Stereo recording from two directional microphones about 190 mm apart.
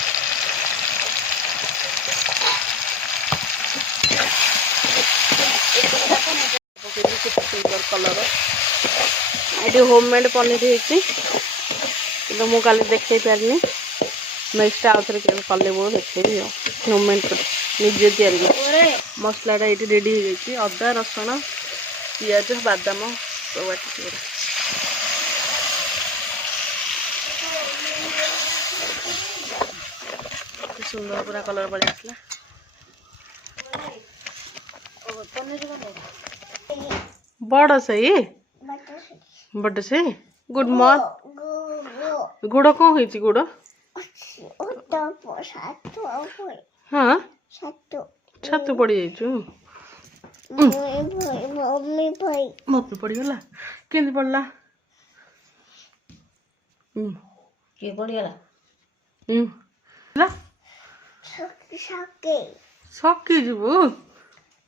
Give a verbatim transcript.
सुंदर कलर ये होममेड पनीर होती मुझे काली देखे पारनी नेक्स्ट आउ थे कले वो देखेबी होममेड निजे या मसलाटा ये रेडी हो जाए अदा रसुण पियाज बादाम सब बाटी सुंदर पूरा कलर पड़े आसला बड़ से बड़ से गुड मॉर्निंग गुड़ कौन है गुड़ हाँ छतु पड़ जाइचु मम्मी पड़गला केंदी पड़ला के पड़गला सकी जीवु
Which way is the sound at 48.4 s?
5° left (ahead or behind).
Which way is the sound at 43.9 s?
20° left (ahead or behind).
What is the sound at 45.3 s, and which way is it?
A child's voice, 20° left (ahead or behind).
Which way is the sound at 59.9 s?
15° right (ahead or behind).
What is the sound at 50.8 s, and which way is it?
A child's voice, 25° left (ahead or behind).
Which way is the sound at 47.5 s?
15° left (ahead or behind).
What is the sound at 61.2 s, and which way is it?
A child's voice, 20° left (ahead or behind).